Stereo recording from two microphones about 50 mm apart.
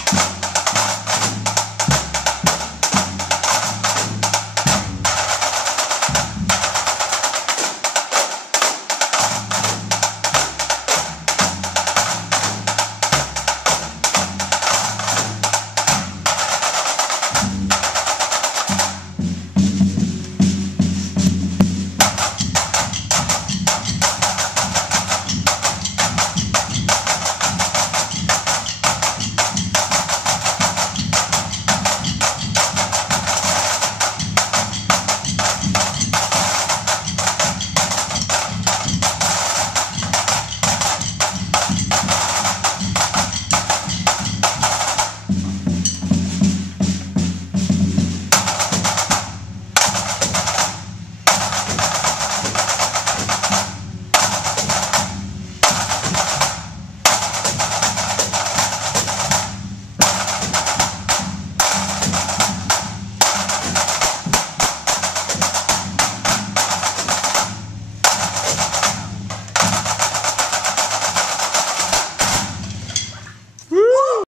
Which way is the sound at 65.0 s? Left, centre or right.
Centre.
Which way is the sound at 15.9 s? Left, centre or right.
Centre.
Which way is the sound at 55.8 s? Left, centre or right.
Centre.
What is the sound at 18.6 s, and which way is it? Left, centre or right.
Music, centre.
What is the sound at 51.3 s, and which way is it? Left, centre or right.
Percussion, centre.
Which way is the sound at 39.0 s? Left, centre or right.
Centre.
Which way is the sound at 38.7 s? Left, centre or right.
Right.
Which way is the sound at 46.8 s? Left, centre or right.
Centre.